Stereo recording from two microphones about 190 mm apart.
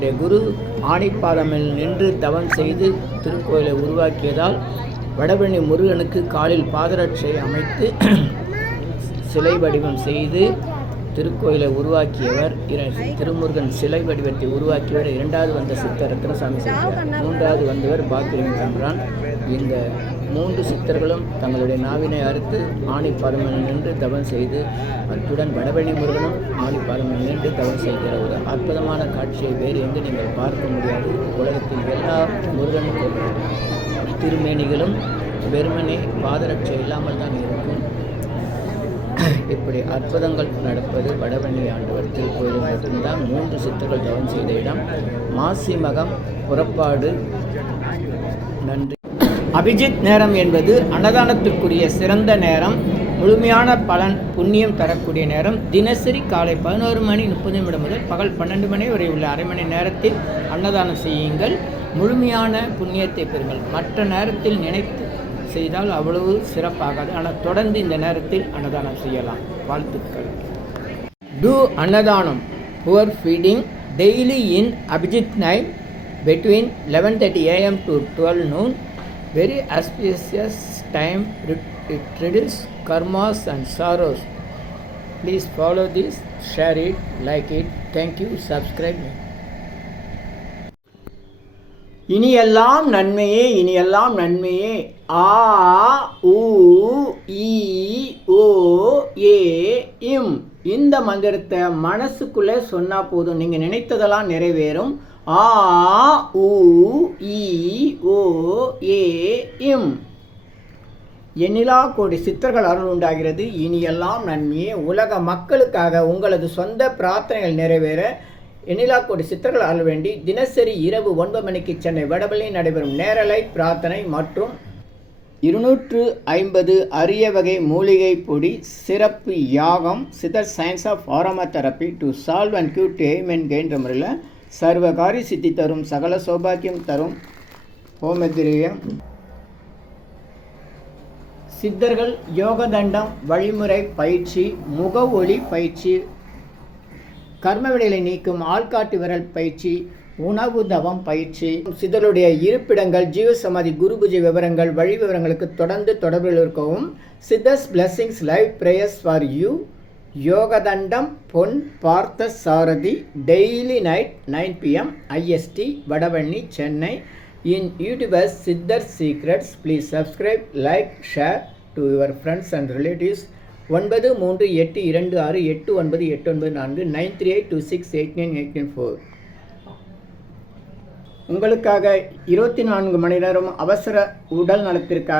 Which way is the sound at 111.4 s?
5° right (ahead or behind).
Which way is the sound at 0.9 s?
10° right (ahead or behind).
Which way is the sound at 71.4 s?
5° right (ahead or behind).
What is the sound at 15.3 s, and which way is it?
Speech, 10° right (ahead or behind).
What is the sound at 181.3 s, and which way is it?
Speech, 5° right (ahead or behind).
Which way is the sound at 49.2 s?
5° right (ahead or behind).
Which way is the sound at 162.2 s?
Centre (ahead or behind).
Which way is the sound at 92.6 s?
Centre (ahead or behind).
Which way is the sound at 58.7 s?
10° right (ahead or behind).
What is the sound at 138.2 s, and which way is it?
Speech, 5° left (ahead or behind).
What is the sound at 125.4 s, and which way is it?
Speech, centre (ahead or behind).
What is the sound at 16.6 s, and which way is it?
Speech, 50° right (ahead or behind).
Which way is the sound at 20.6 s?
10° right (ahead or behind).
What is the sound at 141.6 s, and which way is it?
Speech, 5° right (ahead or behind).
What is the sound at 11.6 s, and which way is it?
Speech, 10° right (ahead or behind).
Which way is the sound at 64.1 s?
5° right (ahead or behind).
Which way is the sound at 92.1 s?
Centre (ahead or behind).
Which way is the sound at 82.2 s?
5° right (ahead or behind).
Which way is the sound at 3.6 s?
10° right (ahead or behind).